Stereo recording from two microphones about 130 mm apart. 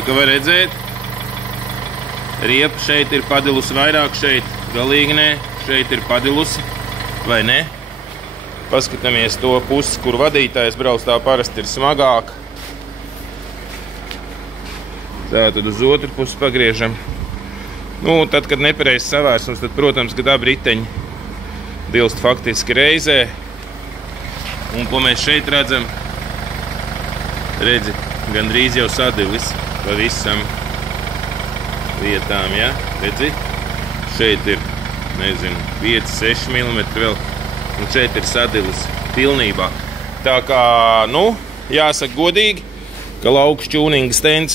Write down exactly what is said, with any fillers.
Kā var redzēt, riepa šeit ir padilusi vairāk, šeit galīgi nē, šeit ir padilusi, vai ne? Paskatāmies to pusi, kur vadītājs brauc, tā parasti ir smagāk. Tā tad uz otru pusi pagriežam. Nu, tad, kad nepareizs savērsums, tad, protams, kad abi riteņi dilst faktiski reizē. Un ko mēs šeit redzam, redzi, gandrīz jau sadilis pa visam vietām, ja? Redzi, šeit ir, nezinu, pieci seši milimetri vēl, un šeit ir sadilis pilnībā. Tā kā, nu, jāsaka godīgi, ka lauku šķūninga stends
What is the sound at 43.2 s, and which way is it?
Speech, 10° left (ahead or behind).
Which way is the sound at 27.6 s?
5° right (ahead or behind).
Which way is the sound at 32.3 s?
10° right (ahead or behind).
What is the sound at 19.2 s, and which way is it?
Speech, 20° right (ahead or behind).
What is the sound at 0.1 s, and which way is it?
Speech, 5° left (ahead or behind).